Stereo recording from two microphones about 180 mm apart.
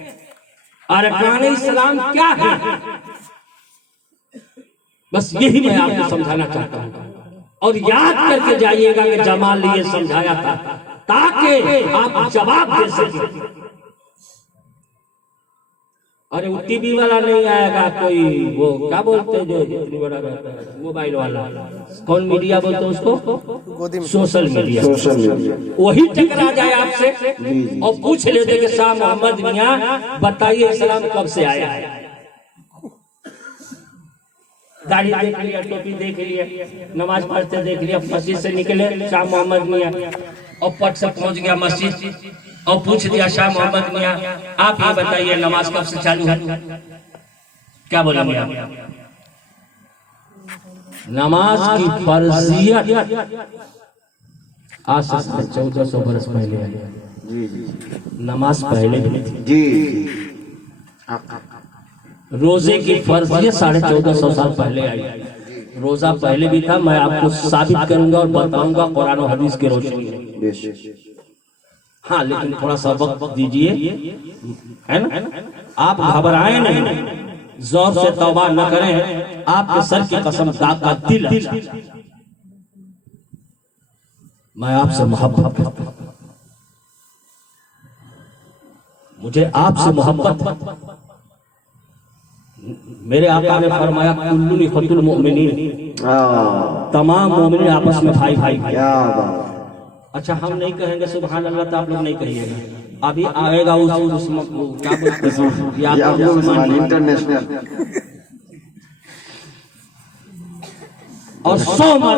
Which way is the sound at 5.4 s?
40° left (ahead or behind).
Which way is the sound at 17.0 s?
35° left (ahead or behind).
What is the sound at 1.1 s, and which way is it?
A man's voice, 40° left (ahead or behind).